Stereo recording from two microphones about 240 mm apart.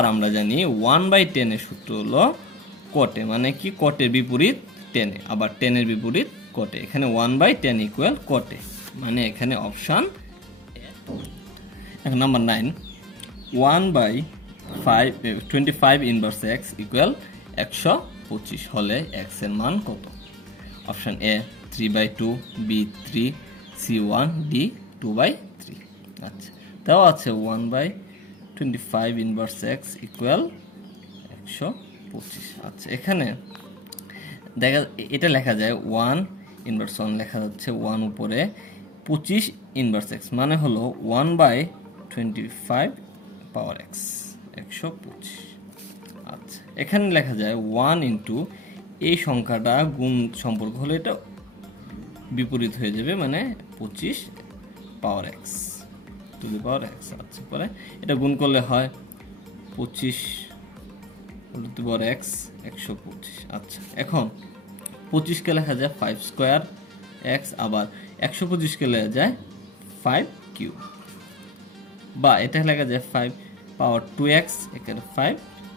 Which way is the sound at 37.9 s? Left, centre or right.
Left.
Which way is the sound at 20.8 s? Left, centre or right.
Left.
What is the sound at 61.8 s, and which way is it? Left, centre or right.
Speech, left.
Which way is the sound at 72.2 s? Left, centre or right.
Left.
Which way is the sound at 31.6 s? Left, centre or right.
Left.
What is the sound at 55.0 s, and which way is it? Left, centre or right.
Speech, left.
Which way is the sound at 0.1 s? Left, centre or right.
Left.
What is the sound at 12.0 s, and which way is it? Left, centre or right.
Speech, left.